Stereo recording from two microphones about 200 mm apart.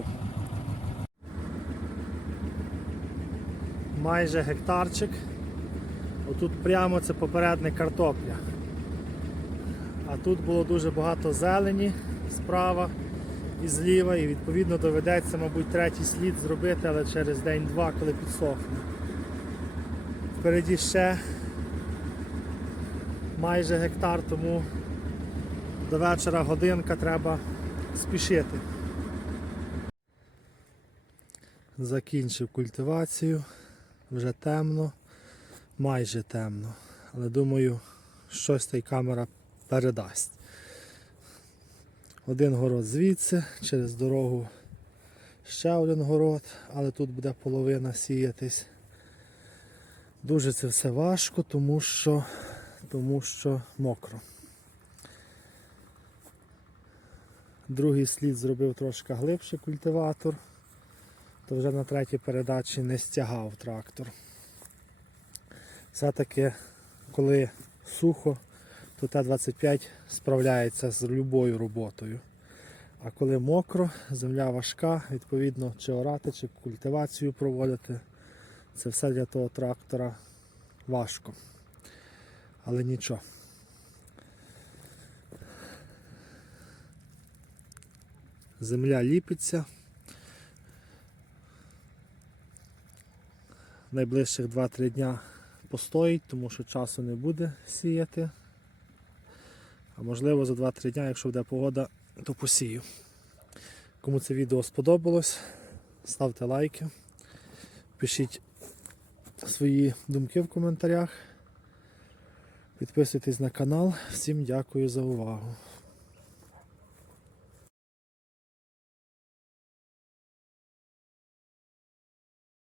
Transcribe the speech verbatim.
Майже гектарчик. Отут прямо це попередник картопля. А тут було дуже багато зелені справа і зліва, і відповідно доведеться, мабуть, третій слід зробити, але через день-два, коли підсохне. Впереді ще майже гектар, тому до вечора годинка треба спішити. Закінчив культивацію, вже темно, майже темно, але думаю, щось та й камера передасть. Один город звідси, через дорогу ще один город, але тут буде половина сіятись. Дуже це все важко, тому що, тому що мокро. Другий слід зробив трошки глибше культиватор, то вже на третій передачі не стягав трактор. Все-таки, коли сухо, то Т двадцять п'ять справляється з будь-якою роботою. А коли мокро, земля важка, відповідно, чи орати, чи культивацію проводити, це все для того трактора важко. Але нічого. Земля ліпиться. Найближчих два-три дня постоїть, тому що часу не буде сіяти. А можливо за два-три дня, якщо буде погода, то посію. Кому це відео сподобалось, ставте лайки, пишіть свої думки в коментарях, підписуйтесь на канал. Всім дякую за увагу.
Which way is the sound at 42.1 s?
Centre (ahead or behind).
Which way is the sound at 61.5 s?
15° left (ahead or behind).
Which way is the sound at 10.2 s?
5° left (ahead or behind).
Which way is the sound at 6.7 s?
5° left (ahead or behind).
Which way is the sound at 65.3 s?
10° left (ahead or behind).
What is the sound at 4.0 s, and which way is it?
Speech, 5° left (ahead or behind).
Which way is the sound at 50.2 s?
15° left (ahead or behind).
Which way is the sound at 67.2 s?
10° left (ahead or behind).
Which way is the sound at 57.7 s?
10° left (ahead or behind).